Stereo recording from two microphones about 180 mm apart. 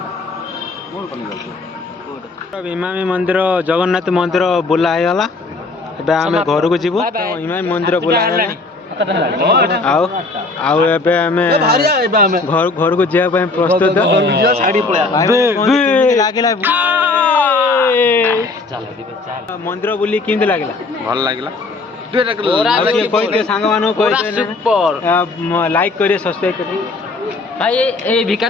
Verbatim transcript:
इमामी मंदिर जगन्नाथ मंदिर बुला गला आम घर को जीवु इमामी मंदिर बुला आउ आउ एबे हमें घर घर को जाय पय प्रस्तुत साड़ी पळा लागिला मंदिर बुली किंद लागिला भल लागिला कहते सांग मान कहते लाइक करे सब्सक्राइब करे भाई ए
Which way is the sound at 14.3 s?
65° right (ahead or behind).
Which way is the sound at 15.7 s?
5° left (ahead or behind).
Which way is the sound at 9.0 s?
70° right (ahead or behind).